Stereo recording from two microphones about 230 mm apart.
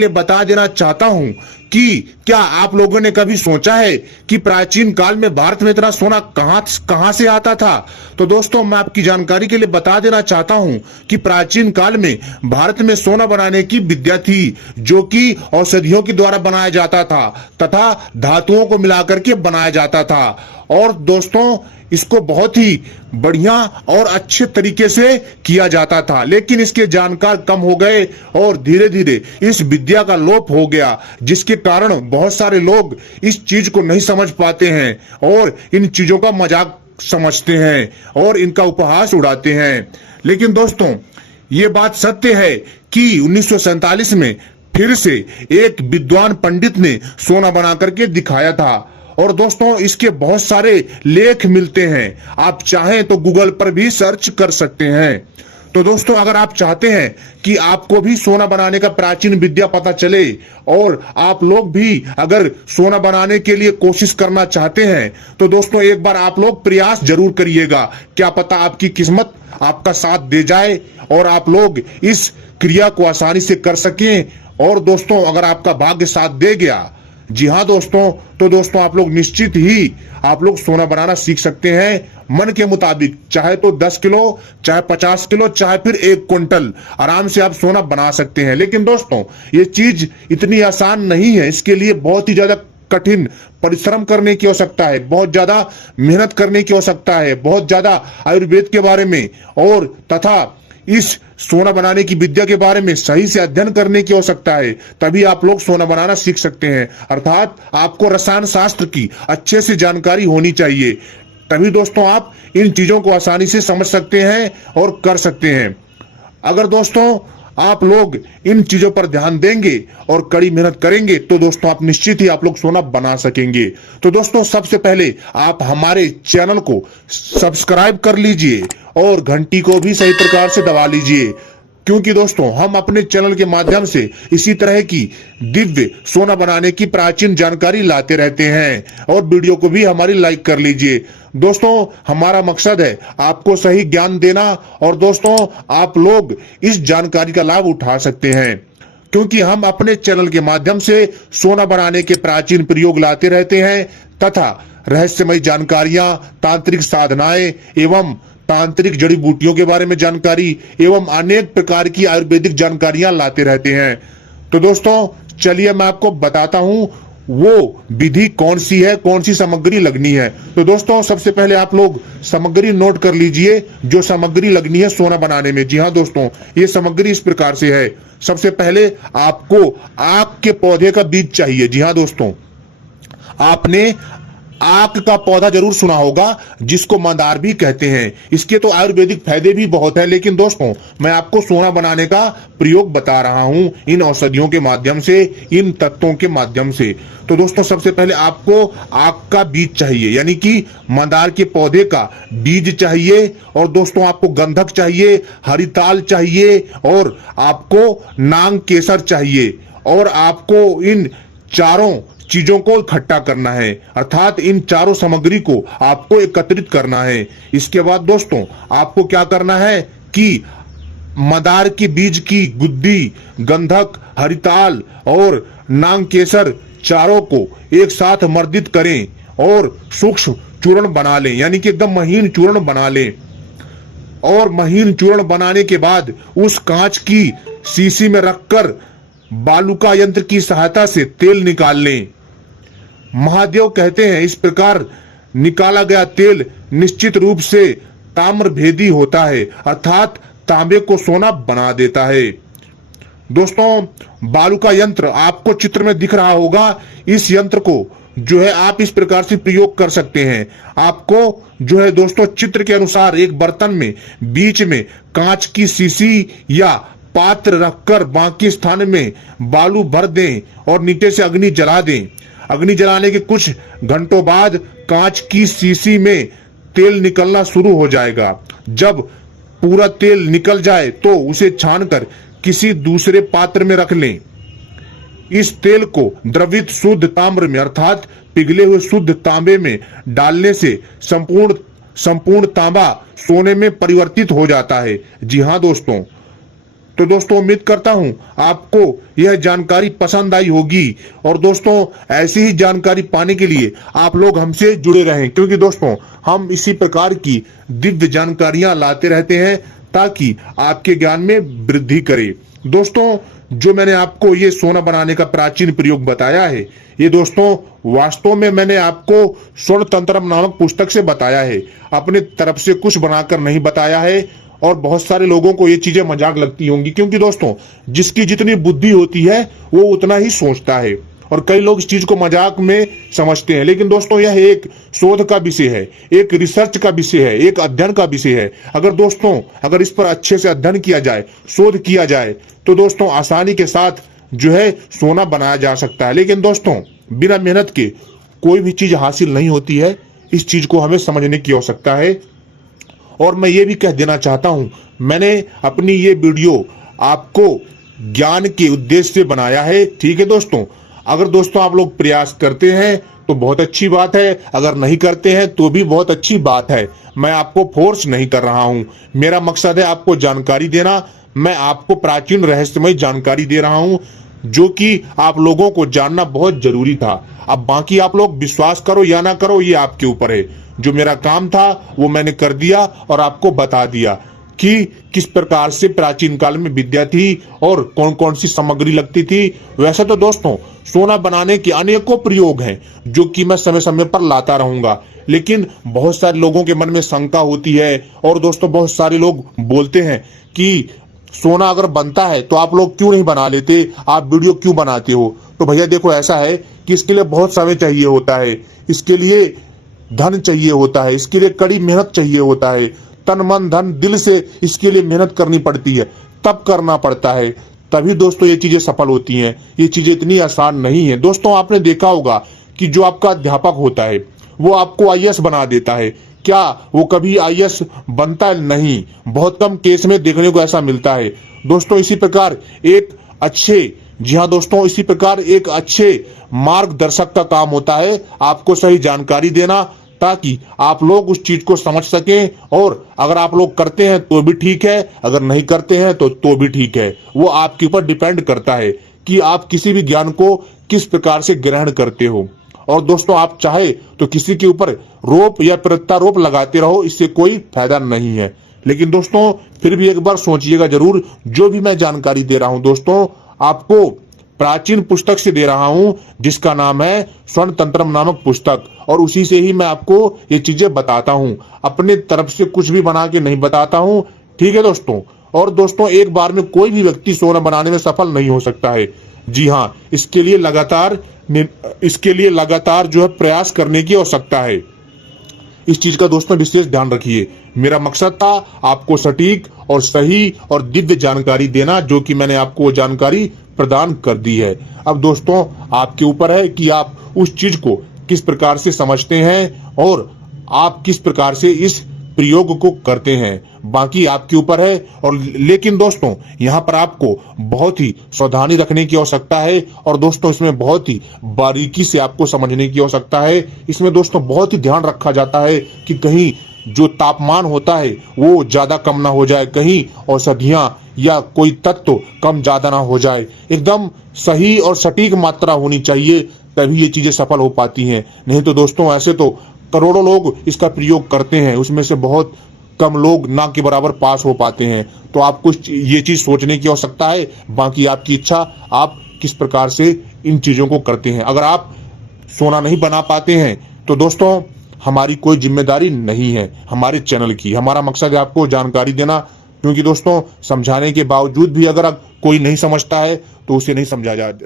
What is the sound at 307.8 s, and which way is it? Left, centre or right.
A man's voice, right.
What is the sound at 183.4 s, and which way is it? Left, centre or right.
Speech, right.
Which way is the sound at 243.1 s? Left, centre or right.
Right.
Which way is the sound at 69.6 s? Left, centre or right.
Right.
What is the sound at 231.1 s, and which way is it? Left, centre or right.
A man's voice, right.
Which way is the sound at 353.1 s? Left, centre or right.
Right.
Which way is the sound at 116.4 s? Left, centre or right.
Right.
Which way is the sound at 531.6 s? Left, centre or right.
Right.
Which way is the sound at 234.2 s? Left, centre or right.
Right.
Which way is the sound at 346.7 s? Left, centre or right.
Right.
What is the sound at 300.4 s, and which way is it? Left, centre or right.
A man's voice, right.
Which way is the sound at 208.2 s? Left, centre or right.
Right.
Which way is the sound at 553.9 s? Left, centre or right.
Right.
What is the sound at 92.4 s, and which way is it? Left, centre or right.
A man's voice, right.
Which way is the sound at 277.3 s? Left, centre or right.
Right.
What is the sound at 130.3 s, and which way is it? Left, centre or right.
A man's voice, right.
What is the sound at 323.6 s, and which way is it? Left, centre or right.
Speech, right.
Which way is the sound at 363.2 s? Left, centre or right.
Right.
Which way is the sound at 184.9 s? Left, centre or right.
Right.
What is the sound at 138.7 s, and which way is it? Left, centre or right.
A man's voice, right.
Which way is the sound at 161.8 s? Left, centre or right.
Right.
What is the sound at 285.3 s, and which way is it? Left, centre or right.
A man's voice, right.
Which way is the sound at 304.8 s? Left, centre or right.
Right.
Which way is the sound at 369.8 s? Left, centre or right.
Right.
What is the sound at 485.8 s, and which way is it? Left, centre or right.
Speech, right.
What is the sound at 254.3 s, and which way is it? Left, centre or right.
Speech, right.